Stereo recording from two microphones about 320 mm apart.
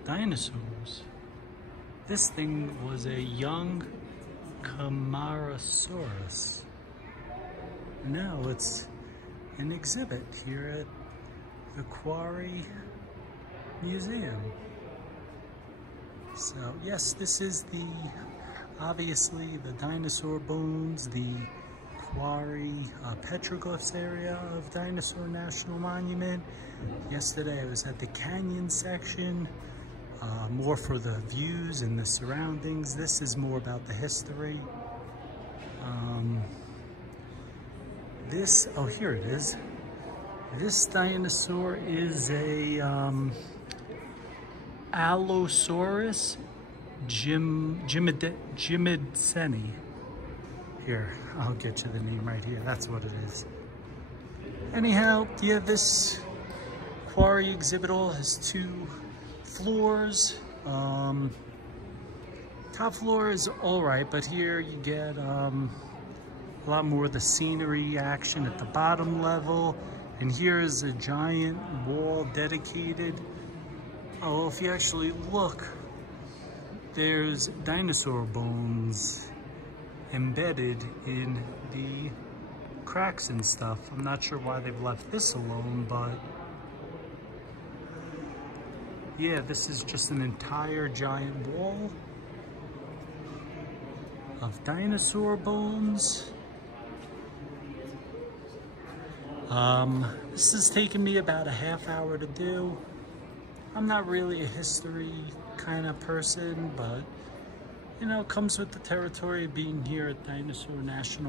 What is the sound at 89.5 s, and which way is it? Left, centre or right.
Speech, right.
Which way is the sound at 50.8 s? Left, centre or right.
Centre.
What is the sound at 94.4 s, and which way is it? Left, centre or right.
Speech, centre.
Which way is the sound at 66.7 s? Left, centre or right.
Centre.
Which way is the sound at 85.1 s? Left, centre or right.
Right.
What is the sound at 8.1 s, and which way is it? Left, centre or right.
Speech, centre.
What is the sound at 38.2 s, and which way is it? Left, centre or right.
Speech, centre.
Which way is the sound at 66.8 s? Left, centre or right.
Centre.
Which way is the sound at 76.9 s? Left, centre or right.
Centre.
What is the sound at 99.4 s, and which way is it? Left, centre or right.
Speech, centre.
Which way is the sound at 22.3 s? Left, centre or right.
Centre.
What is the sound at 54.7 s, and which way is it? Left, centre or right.
Speech, centre.